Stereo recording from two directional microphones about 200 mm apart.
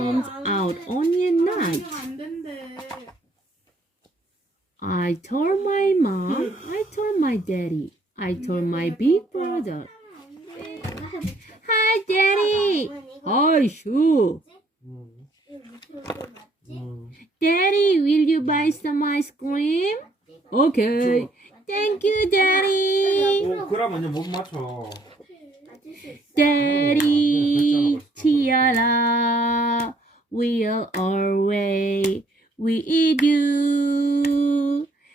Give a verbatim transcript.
comes out only at night. I told my mom, I told my daddy, I told my big brother. Hi, Daddy. Hi, Sue. Daddy, will you buy some ice cream? Okay. Thank you, Daddy. 그러면 이제 못 맞춰. Daddy, Tiara, we'll always with you.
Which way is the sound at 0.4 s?
35° left (ahead or behind).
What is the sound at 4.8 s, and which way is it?
Speech, 40° left (ahead or behind).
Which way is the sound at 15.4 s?
20° left (ahead or behind).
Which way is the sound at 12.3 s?
35° left (ahead or behind).